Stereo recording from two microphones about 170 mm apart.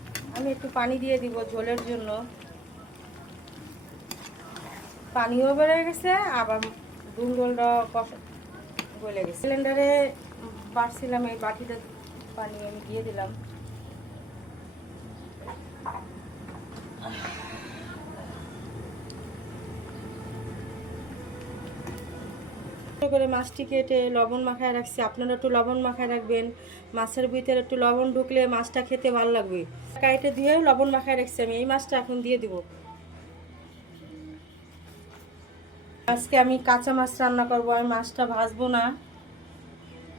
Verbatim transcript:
আমি একটু পানি দিয়ে দিব ঝোলের জন্য। পানিও বেড়ে গেছে, আবার দুধ ঝোলটা গলে গেছে। সিলিন্ডারে বাড়ছিলাম, এই বাটিতে পানি আমি দিয়ে দিলাম। করে মাছটি কেটে লবণ মাখায় রাখছি। আপনারা একটু লবণ মাখায় রাখবেন, মাছের ভিতরে একটু লবণ ঢুকলে মাছটা খেতে ভালো লাগবে। কাইটে দিয়ে লবণ মাখায় রাখছি আমি। এই মাছটা এখন দিয়ে দিব। আজকে আমি কাঁচা মাছ রান্না করব, আমি মাছটা ভাজবো না।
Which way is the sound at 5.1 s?
10° left (ahead or behind).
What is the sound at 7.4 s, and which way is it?
A woman's voice, 15° left (ahead or behind).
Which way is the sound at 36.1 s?
30° right (ahead or behind).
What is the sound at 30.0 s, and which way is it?
A woman's voice, 65° right (ahead or behind).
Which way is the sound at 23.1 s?
45° right (ahead or behind).